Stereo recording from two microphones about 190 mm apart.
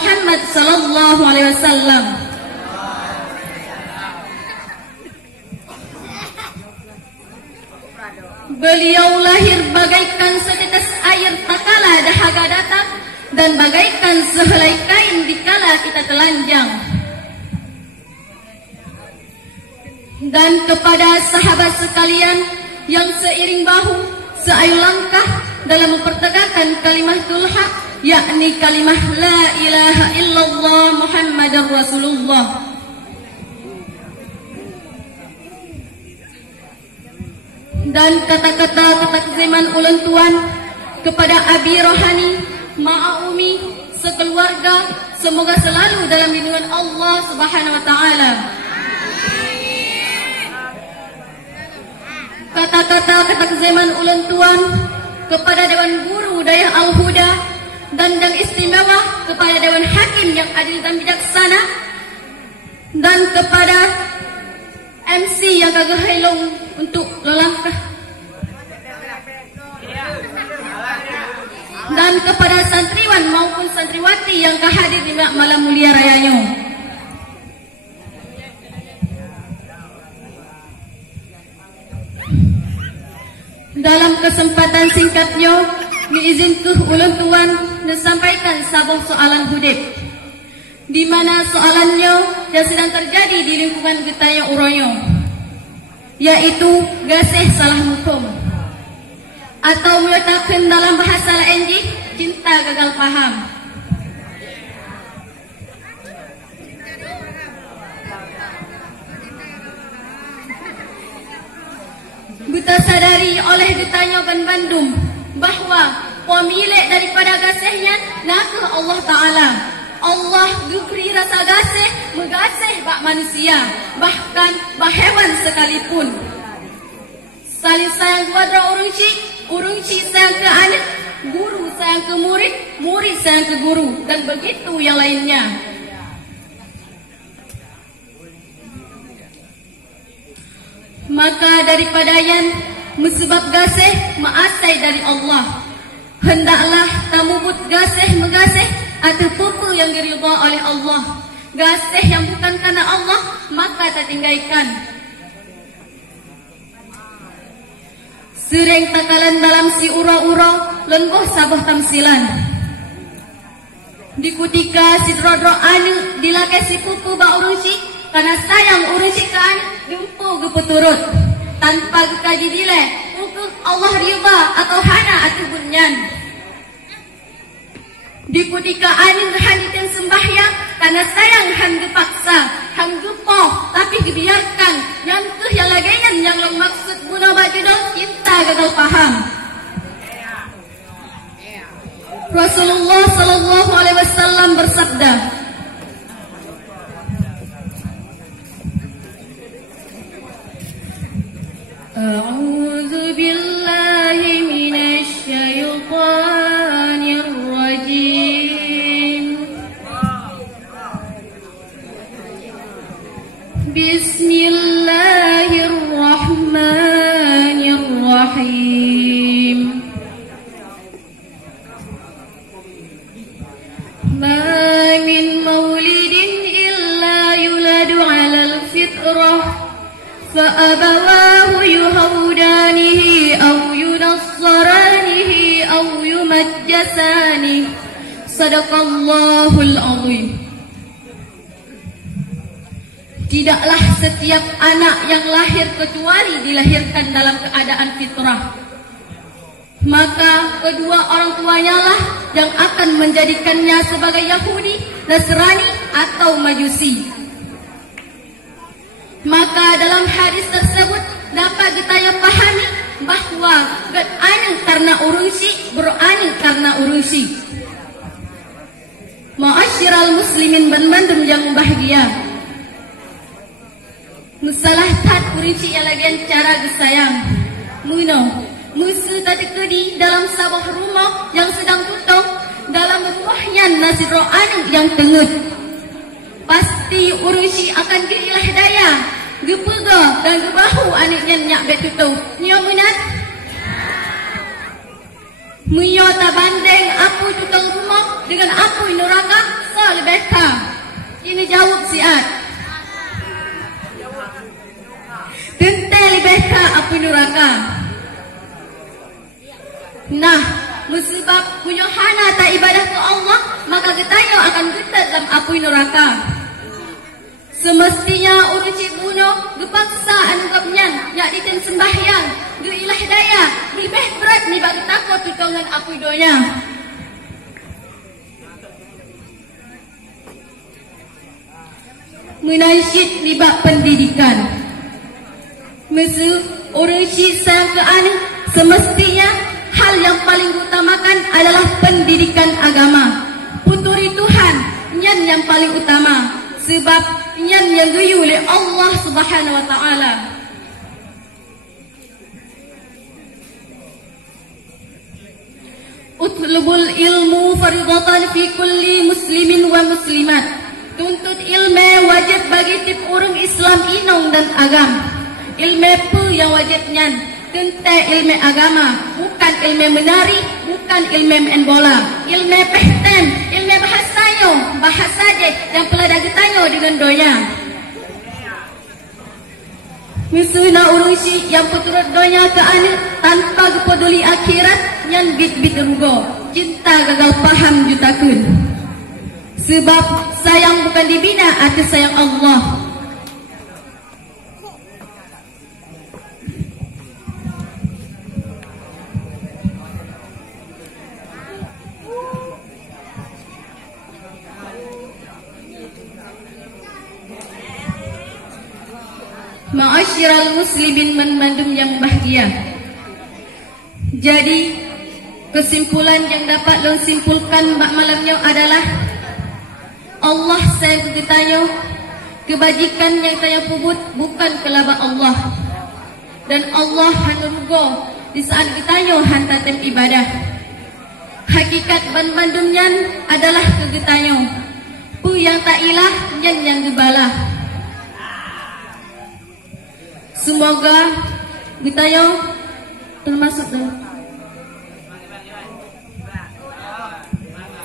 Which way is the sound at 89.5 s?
60° right (ahead or behind).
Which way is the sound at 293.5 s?
55° left (ahead or behind).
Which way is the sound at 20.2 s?
60° right (ahead or behind).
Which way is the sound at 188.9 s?
55° right (ahead or behind).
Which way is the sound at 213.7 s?
60° right (ahead or behind).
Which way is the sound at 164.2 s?
60° right (ahead or behind).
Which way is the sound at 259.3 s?
60° right (ahead or behind).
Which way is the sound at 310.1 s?
60° right (ahead or behind).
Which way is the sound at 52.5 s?
60° right (ahead or behind).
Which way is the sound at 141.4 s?
60° right (ahead or behind).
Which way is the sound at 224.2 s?
55° right (ahead or behind).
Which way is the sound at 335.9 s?
60° right (ahead or behind).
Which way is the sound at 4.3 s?
55° left (ahead or behind).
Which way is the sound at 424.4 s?
60° right (ahead or behind).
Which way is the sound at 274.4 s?
55° right (ahead or behind).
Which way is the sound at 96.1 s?
60° right (ahead or behind).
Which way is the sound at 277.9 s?
60° right (ahead or behind).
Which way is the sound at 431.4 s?
60° right (ahead or behind).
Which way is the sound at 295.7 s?
60° right (ahead or behind).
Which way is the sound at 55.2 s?
60° right (ahead or behind).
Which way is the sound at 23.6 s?
55° right (ahead or behind).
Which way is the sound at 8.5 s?
55° right (ahead or behind).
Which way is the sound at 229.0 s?
55° right (ahead or behind).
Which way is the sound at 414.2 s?
60° right (ahead or behind).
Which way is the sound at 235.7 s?
60° right (ahead or behind).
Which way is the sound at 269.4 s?
55° right (ahead or behind).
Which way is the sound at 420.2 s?
60° right (ahead or behind).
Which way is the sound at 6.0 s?
5° right (ahead or behind).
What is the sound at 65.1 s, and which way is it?
A woman's voice, 60° right (ahead or behind).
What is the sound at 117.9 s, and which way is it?
A woman's voice, 60° right (ahead or behind).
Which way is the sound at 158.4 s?
60° right (ahead or behind).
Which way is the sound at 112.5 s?
60° right (ahead or behind).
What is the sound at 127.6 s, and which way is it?
Music, 60° right (ahead or behind).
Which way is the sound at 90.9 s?
60° right (ahead or behind).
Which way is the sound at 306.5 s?
60° right (ahead or behind).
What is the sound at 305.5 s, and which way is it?
A woman's voice, 60° right (ahead or behind).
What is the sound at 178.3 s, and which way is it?
A woman's voice, 55° right (ahead or behind).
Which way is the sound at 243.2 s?
60° right (ahead or behind).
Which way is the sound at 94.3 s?
55° right (ahead or behind).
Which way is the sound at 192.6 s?
60° right (ahead or behind).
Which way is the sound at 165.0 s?
60° right (ahead or behind).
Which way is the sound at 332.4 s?
60° right (ahead or behind).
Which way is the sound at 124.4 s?
60° right (ahead or behind).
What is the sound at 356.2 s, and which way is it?
A man's voice, 60° right (ahead or behind).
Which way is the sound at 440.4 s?
60° right (ahead or behind).